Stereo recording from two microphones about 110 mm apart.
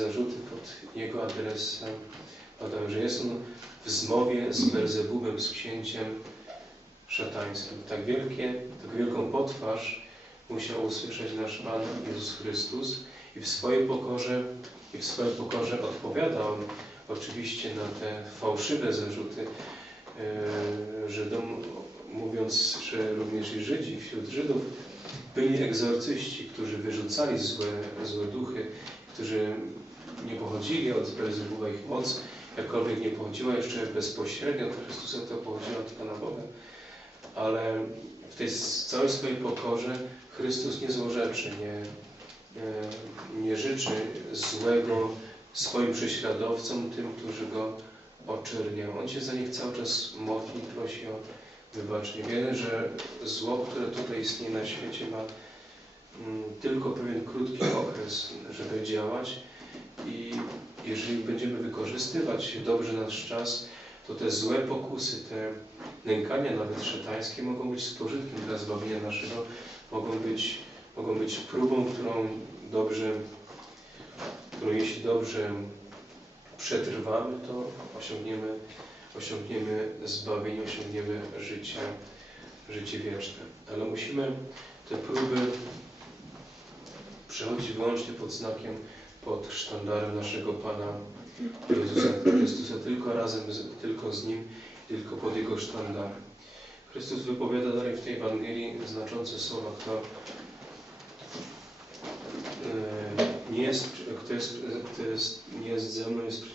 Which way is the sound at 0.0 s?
Centre (ahead or behind).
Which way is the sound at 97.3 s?
10° right (ahead or behind).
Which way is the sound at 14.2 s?
5° right (ahead or behind).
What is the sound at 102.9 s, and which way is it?
A man's voice, 10° right (ahead or behind).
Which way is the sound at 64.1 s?
Centre (ahead or behind).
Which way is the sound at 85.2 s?
5° right (ahead or behind).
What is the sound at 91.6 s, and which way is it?
A man's voice, centre (ahead or behind).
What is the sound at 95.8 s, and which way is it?
A man's voice, 15° right (ahead or behind).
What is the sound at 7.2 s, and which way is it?
A man's voice, 5° right (ahead or behind).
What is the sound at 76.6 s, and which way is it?
A man's voice, 5° right (ahead or behind).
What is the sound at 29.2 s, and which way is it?
A man's voice, centre (ahead or behind).